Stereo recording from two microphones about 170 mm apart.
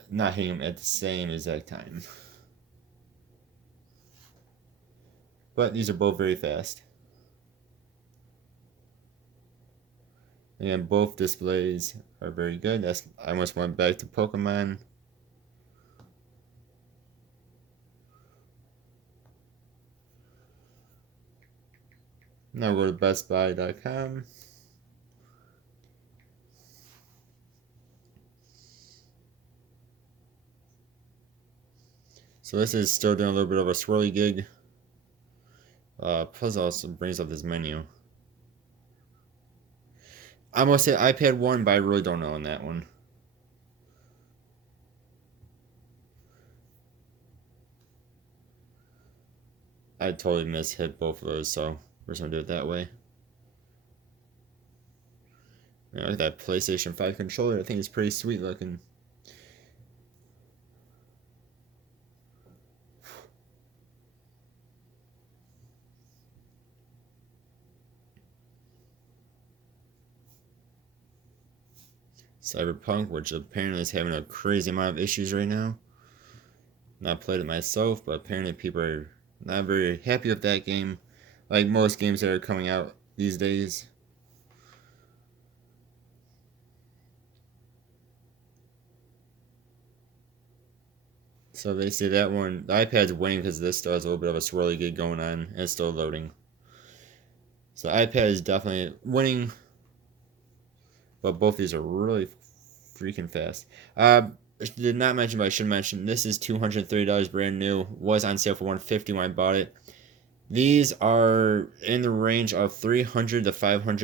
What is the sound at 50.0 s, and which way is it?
Speech, 55° right (ahead or behind).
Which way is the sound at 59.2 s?
90° right.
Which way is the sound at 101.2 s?
75° right (ahead or behind).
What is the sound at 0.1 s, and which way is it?
Speech, 90° right.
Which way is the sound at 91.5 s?
65° right (ahead or behind).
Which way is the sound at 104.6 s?
45° right (ahead or behind).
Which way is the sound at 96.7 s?
45° right (ahead or behind).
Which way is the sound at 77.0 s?
60° right (ahead or behind).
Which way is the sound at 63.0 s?
90° right.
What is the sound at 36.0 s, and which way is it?
Speech, 55° right (ahead or behind).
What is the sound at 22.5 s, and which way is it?
Speech, 90° right.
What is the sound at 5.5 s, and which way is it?
Speech, 90° right.